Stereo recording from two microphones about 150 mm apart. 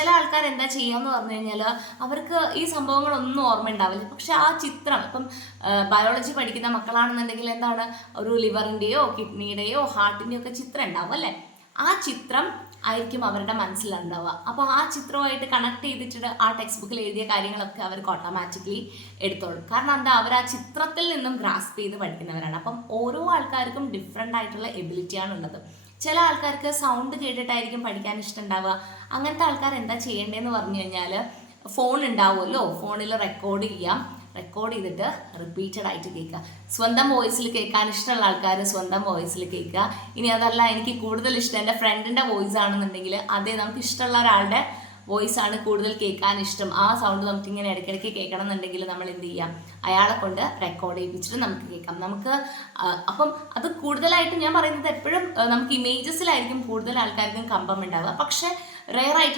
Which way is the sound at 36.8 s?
35° right (ahead or behind).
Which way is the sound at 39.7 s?
40° right (ahead or behind).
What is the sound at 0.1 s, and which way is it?
A woman's voice, 40° right (ahead or behind).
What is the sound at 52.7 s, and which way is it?
A woman's voice, 35° right (ahead or behind).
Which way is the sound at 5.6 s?
35° right (ahead or behind).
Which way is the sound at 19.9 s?
35° right (ahead or behind).